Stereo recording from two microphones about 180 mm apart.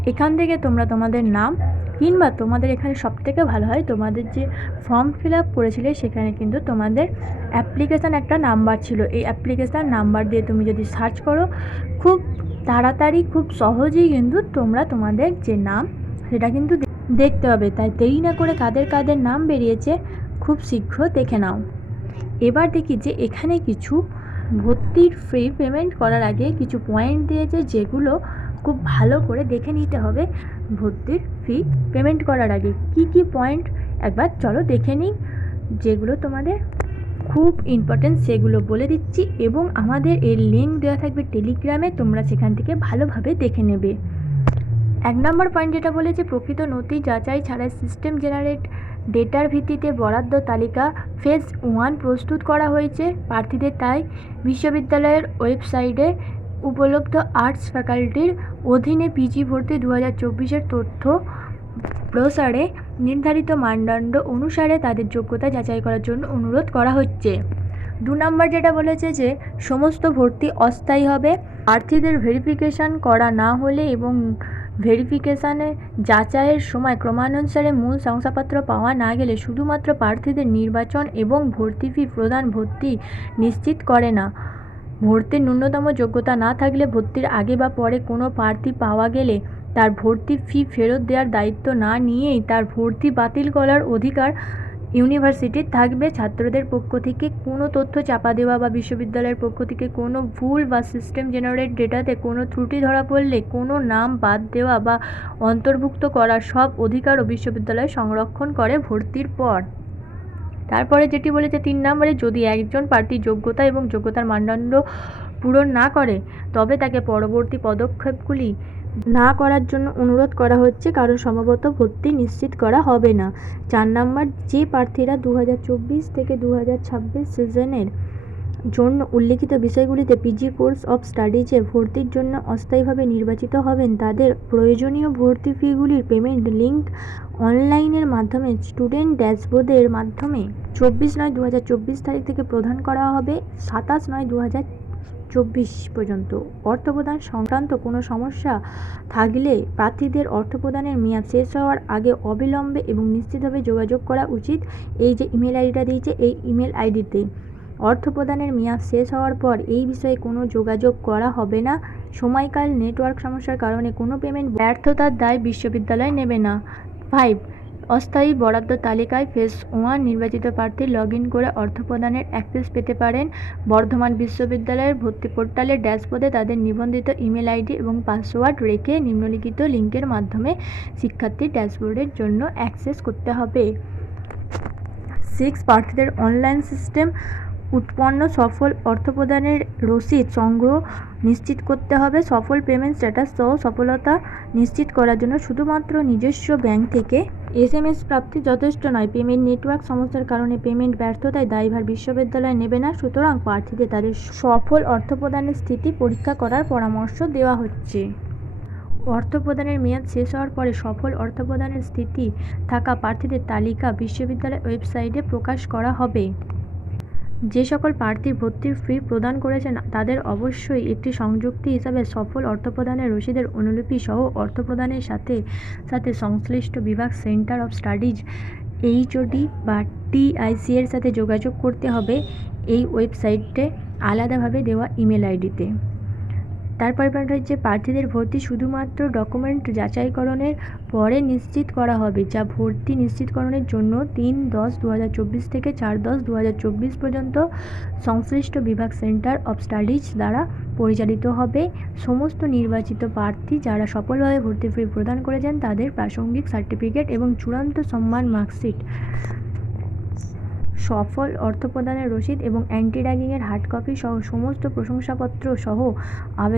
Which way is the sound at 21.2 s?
Centre (ahead or behind).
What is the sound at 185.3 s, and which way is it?
A woman's voice, 20° right (ahead or behind).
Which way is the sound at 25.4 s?
55° left (ahead or behind).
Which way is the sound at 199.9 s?
20° right (ahead or behind).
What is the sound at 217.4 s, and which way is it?
A woman's voice, 5° left (ahead or behind).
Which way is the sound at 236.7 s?
5° right (ahead or behind).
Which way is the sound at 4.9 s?
20° right (ahead or behind).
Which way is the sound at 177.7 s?
20° right (ahead or behind).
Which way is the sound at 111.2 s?
5° right (ahead or behind).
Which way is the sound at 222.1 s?
Centre (ahead or behind).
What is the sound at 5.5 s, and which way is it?
A woman's voice, centre (ahead or behind).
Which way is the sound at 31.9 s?
Centre (ahead or behind).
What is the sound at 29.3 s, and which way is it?
A woman's voice, 5° right (ahead or behind).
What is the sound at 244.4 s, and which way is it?
A woman's voice, centre (ahead or behind).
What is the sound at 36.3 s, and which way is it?
A woman's voice, centre (ahead or behind).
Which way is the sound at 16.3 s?
Centre (ahead or behind).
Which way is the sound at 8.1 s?
5° right (ahead or behind).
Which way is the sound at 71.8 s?
10° right (ahead or behind).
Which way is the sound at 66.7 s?
5° right (ahead or behind).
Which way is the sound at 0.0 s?
5° right (ahead or behind).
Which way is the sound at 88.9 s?
5° right (ahead or behind).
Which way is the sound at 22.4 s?
5° right (ahead or behind).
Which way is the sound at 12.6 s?
Centre (ahead or behind).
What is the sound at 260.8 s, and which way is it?
A woman's voice, 5° right (ahead or behind).